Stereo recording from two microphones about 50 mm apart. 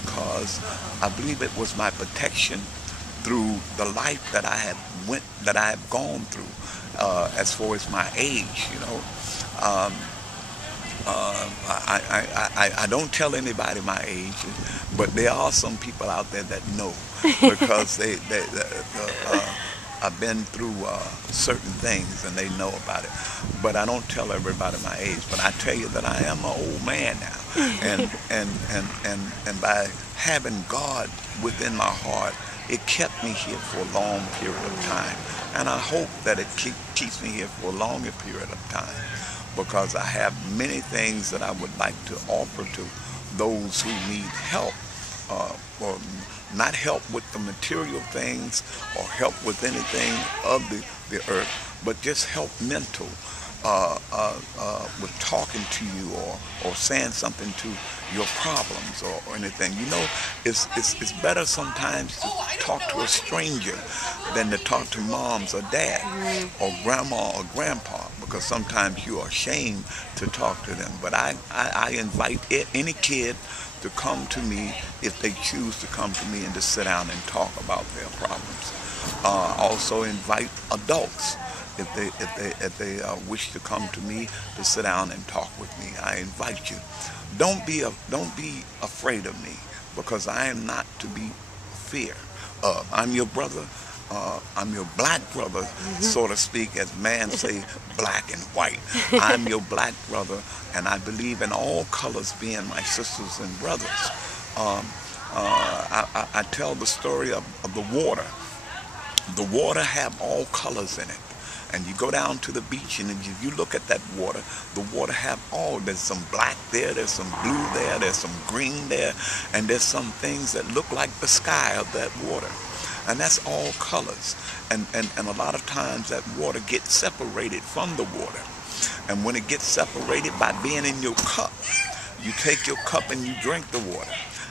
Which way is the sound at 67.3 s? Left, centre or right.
Centre.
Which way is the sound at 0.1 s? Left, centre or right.
Centre.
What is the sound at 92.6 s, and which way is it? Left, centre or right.
Speech, centre.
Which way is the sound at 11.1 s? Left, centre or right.
Centre.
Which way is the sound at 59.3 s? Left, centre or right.
Centre.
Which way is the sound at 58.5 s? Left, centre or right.
Left.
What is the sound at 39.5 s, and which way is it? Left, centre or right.
Speech, centre.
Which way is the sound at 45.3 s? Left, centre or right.
Centre.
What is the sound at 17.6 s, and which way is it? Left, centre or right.
Speech, centre.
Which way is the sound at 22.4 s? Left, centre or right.
Centre.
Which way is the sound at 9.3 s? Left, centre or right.
Centre.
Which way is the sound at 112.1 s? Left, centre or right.
Centre.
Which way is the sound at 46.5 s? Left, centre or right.
Centre.